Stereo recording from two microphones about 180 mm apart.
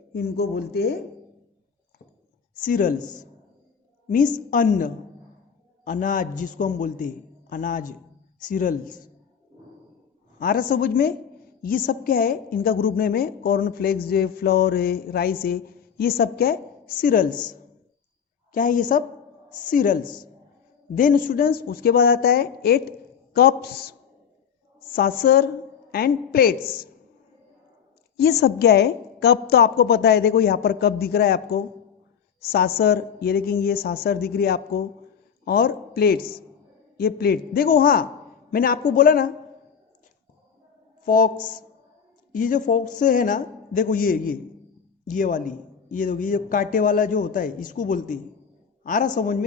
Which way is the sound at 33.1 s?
60° left (ahead or behind).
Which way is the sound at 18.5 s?
50° left (ahead or behind).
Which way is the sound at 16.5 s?
55° left (ahead or behind).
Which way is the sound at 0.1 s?
60° left (ahead or behind).